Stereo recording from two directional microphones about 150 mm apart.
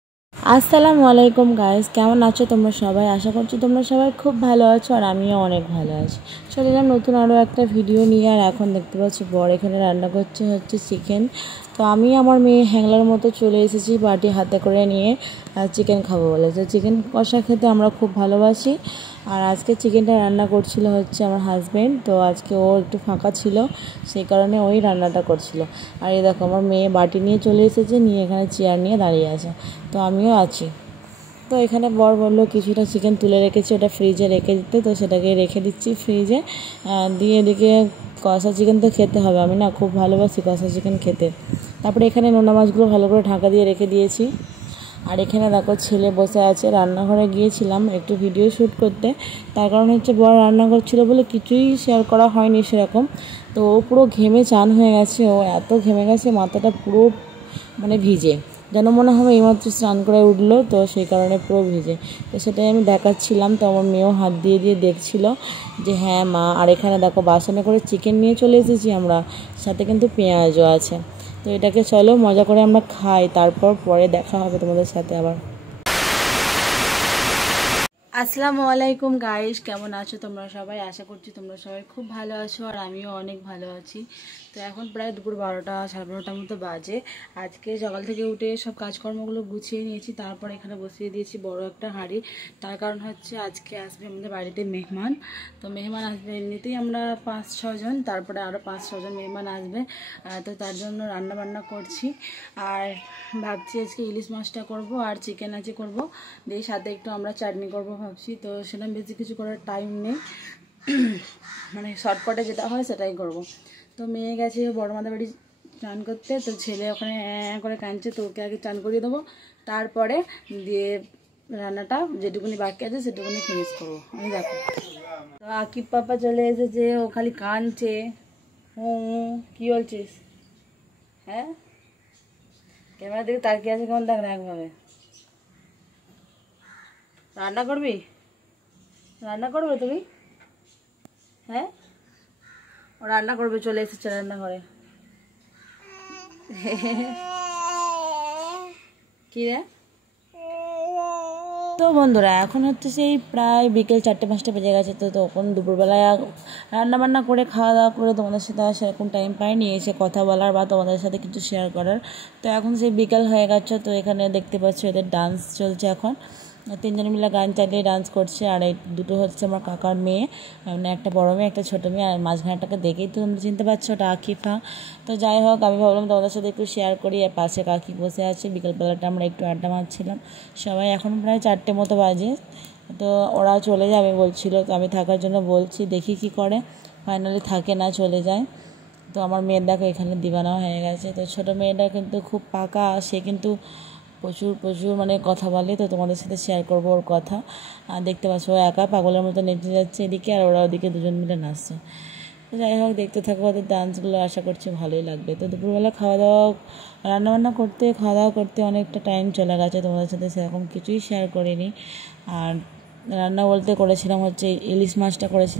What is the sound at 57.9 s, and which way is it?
A woman's voice, 35° right (ahead or behind).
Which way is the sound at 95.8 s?
25° left (ahead or behind).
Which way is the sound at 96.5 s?
15° left (ahead or behind).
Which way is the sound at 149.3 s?
30° right (ahead or behind).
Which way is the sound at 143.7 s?
10° right (ahead or behind).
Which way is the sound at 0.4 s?
35° right (ahead or behind).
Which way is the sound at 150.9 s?
5° right (ahead or behind).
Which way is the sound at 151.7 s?
45° right (ahead or behind).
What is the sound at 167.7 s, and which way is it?
Speech, 45° right (ahead or behind).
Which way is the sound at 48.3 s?
30° right (ahead or behind).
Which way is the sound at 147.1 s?
5° right (ahead or behind).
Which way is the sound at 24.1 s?
35° right (ahead or behind).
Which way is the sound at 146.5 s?
20° right (ahead or behind).